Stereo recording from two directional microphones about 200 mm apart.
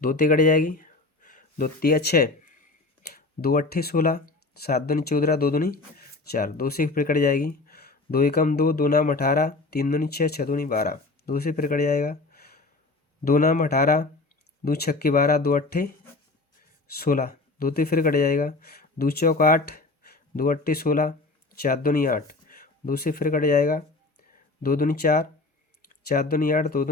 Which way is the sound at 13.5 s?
45° left (ahead or behind).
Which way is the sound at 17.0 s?
50° left (ahead or behind).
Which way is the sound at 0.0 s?
45° left (ahead or behind).